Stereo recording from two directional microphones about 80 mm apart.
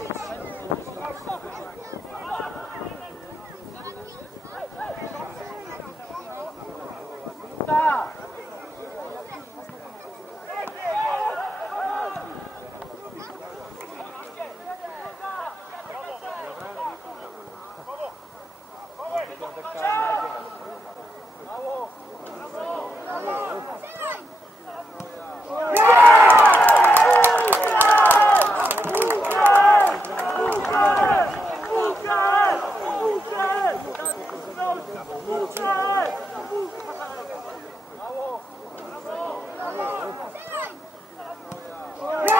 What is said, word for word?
Yeah!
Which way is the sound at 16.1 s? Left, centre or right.
Centre.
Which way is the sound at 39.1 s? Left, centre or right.
Centre.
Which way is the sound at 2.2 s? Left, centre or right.
Centre.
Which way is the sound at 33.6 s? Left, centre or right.
Left.